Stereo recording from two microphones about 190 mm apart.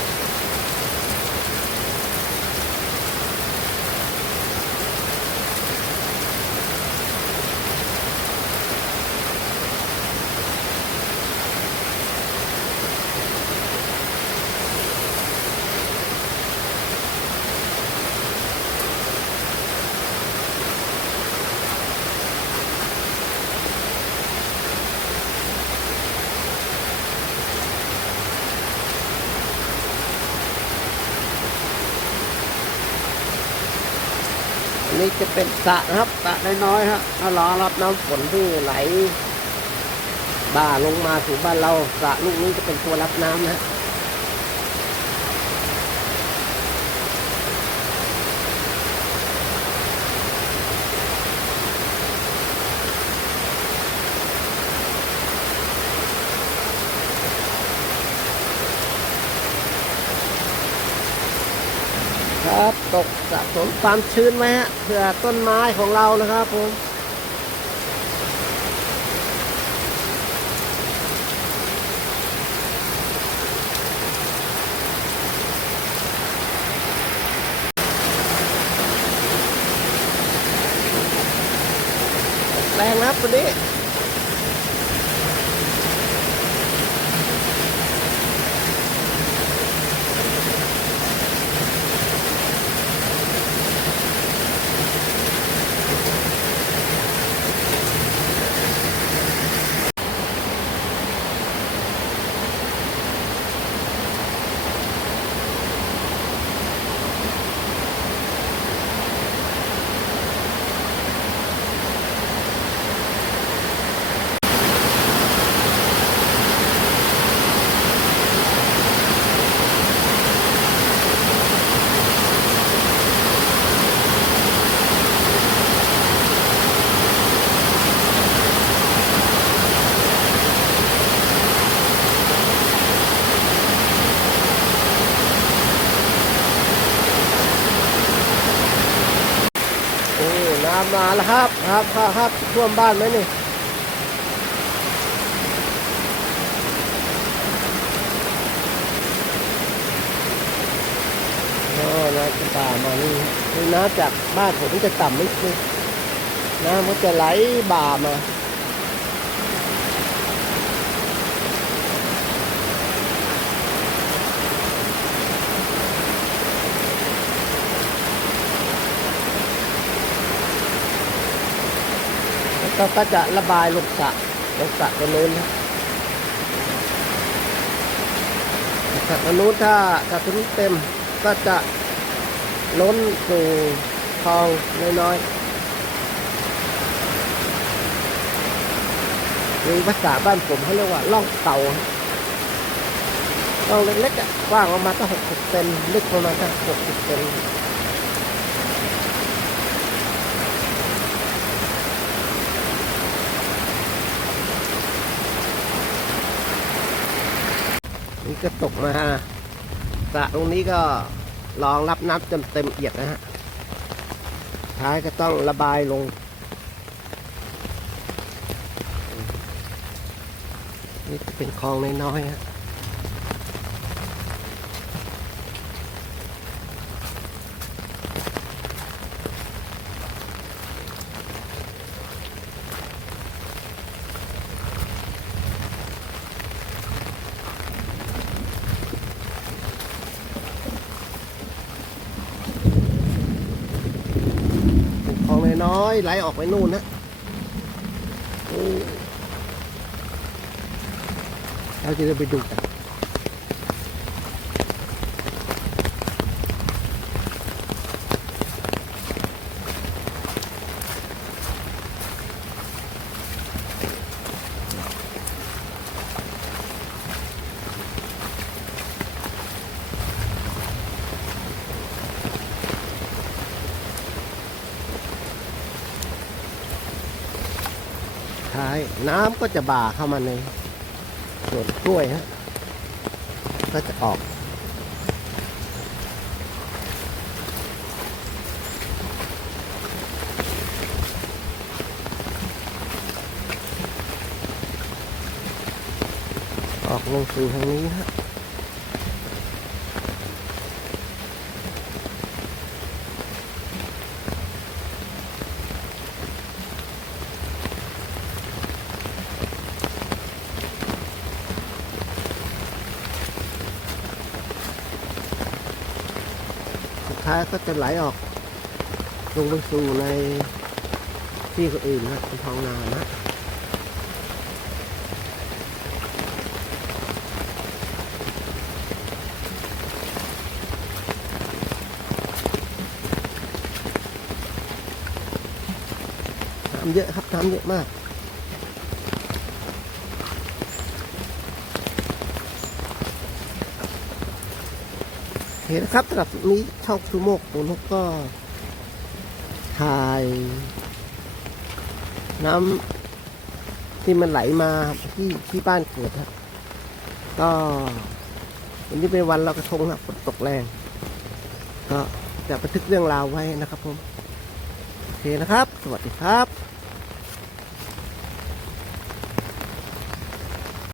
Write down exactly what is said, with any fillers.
นี่จะเป็นสระนะครับสระน้อยๆครับถ้ารอรับน้ำฝนที่ไหลบ่าลงมาสู่บ้านเราสระลูกนี้จะเป็นตัวรับน้ำนะครับตกสะสมความชื้นไหมฮะเพื่อต้นไม้ของเรานะครับผมแรงนะครับตัวนี้มาแล้วครับครับครับครับท่วมบ้านไหมนี่โอ้น้ำจากป่ามานี่คือน้ำจากบ้านผมมันจะต่ำนิดนึงน้ำมันจะไหลบ่ามาก็จะระบายลงสระลงสระตรงนู้นนะสระตรงนู้นถ้าสระตรงนู้นเต็มก็จะล้นสู่คลองน้อยๆ หรือภาษาบ้านผมเขาเรียกว่าร่องเต่าร่องเล็กๆอ่ะกว้างประมาณตั้งหกสิบเซนลึกประมาณตั้งหกสิบเซนนี่ก็ตกมาสระตรงนี้ก็รองรับน้ำจนเต็มเอียดนะฮะท้ายก็ต้องระบายลงนี่จะเป็นคลองน้อยๆฮะน้อยไหลออกไปนู่นนะเราจะไปดูกันน้ำก็จะบ่าเข้ามาในสวนกล้วยฮะก็จะออกออกลงสู่ทางนี้ฮะท้ายก็จะไหลออกลงไปสู่ในที่อื่นนะเป็นท้องนานะน้ำเยอะครับน้ำเยอะมากเห็นนะครับสำหรับนี้ช่องซูโม่ผมก็ถ่ายน้ำที่มันไหลมาที่ที่บ้านเกิดครับก็วันนี้เป็นวันลอยกระทงนะฝนตกแรงก็จะบันทึกเรื่องราวไว้นะครับผมโอเคนะครับสวัสดีครับ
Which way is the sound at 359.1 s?
15° left (ahead or behind).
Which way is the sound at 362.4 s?
15° left (ahead or behind).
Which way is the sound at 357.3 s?
15° left (ahead or behind).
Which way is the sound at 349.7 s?
20° left (ahead or behind).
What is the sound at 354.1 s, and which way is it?
Speech, 15° left (ahead or behind).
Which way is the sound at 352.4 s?
20° left (ahead or behind).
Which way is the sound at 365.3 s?
10° left (ahead or behind).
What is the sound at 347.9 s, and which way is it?
Speech, 20° left (ahead or behind).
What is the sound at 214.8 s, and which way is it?
Speech, 15° left (ahead or behind).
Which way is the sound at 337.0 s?
20° left (ahead or behind).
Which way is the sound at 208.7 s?
10° left (ahead or behind).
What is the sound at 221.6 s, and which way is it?
Speech, 5° left (ahead or behind).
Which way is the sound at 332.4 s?
25° left (ahead or behind).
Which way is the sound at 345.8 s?
10° left (ahead or behind).